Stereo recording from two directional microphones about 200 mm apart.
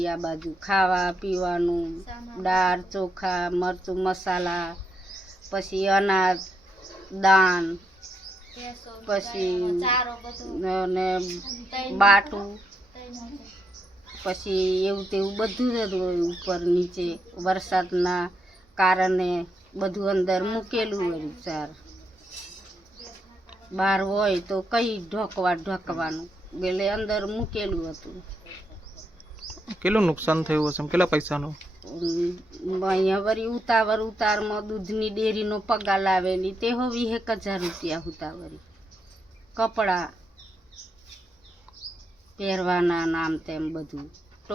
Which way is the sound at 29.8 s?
5° right (ahead or behind).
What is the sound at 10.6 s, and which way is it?
Speech, 5° right (ahead or behind).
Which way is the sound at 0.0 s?
Centre (ahead or behind).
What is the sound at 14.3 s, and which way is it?
Speech, 5° right (ahead or behind).